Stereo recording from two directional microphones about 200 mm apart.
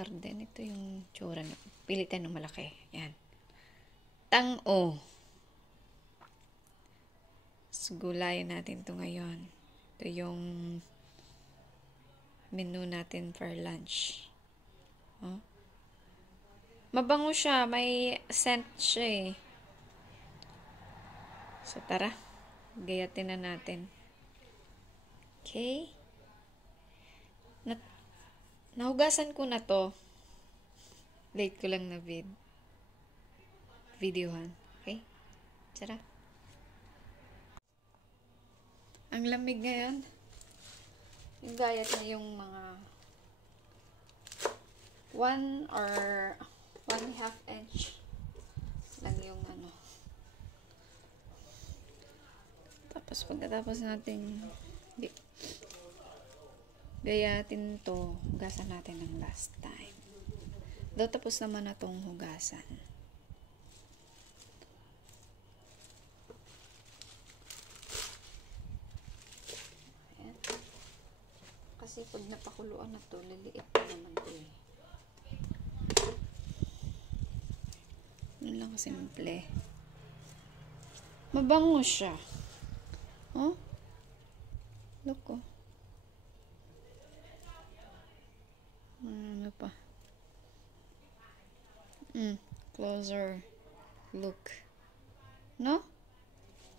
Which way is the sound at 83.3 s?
40° right (ahead or behind).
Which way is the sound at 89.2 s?
50° right (ahead or behind).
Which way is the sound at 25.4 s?
5° right (ahead or behind).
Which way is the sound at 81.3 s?
35° right (ahead or behind).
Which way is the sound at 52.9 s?
45° right (ahead or behind).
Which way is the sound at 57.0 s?
45° right (ahead or behind).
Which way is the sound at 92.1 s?
40° right (ahead or behind).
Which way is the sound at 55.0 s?
40° right (ahead or behind).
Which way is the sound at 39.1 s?
55° right (ahead or behind).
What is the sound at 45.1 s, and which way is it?
Speech, 30° right (ahead or behind).